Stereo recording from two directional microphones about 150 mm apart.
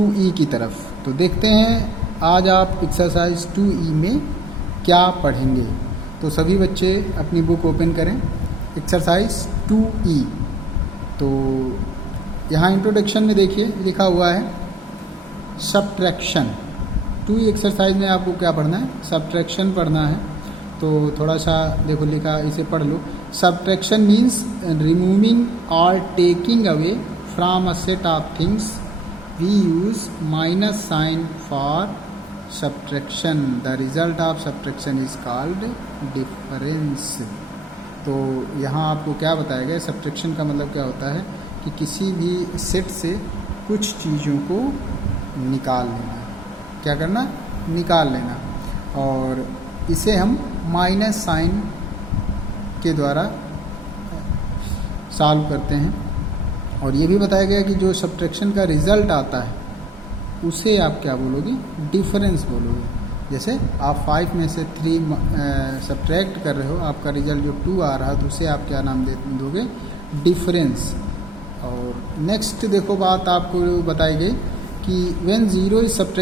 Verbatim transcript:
To ई की तरफ। तो देखते हैं आज आप एक्सरसाइज टू ई में क्या पढ़ेंगे। तो सभी बच्चे अपनी बुक ओपन करें, एक्सरसाइज टू ई। तो यहाँ इंट्रोडक्शन में देखिए लिखा हुआ है सब्ट्रैक्शन। टू ई एक्सरसाइज में आपको क्या पढ़ना है? सब्ट्रैक्शन पढ़ना है। तो थोड़ा सा देखो लिखा, इसे पढ़ लो। सब्ट्रैक्शन मीन्स रिमूविंग और taking away from a set of things we use minus sign for subtraction. The result of subtraction is called difference. तो यहाँ आपको क्या बताया गया? सब्ट्रैक्शन का मतलब क्या होता है कि किसी भी सेट से कुछ चीज़ों को निकाल लेना। क्या करना? निकाल लेना। और इसे हम माइनस साइन के द्वारा सॉल्व करते हैं। और ये भी बताया गया कि जो सब्ट्रैक्शन का रिज़ल्ट आता है उसे आप क्या बोलोगे? डिफरेंस बोलोगे। जैसे आप फाइव में से थ्री सब्ट्रैक्ट कर रहे हो, आपका रिजल्ट जो टू आ रहा तो उसे आप क्या नाम दे दोगे? डिफरेंस। और नेक्स्ट देखो बात आपको बताई गई कि व्हेन जीरो इज सब्ट्रैक्ट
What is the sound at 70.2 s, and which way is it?
Speech, 35° right (ahead or behind).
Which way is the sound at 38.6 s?
25° right (ahead or behind).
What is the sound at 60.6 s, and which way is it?
Speech, 35° right (ahead or behind).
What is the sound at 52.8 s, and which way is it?
Speech, 25° right (ahead or behind).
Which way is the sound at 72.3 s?
25° right (ahead or behind).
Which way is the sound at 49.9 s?
20° right (ahead or behind).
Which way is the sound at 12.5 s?
25° right (ahead or behind).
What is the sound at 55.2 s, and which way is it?
Speech, 30° right (ahead or behind).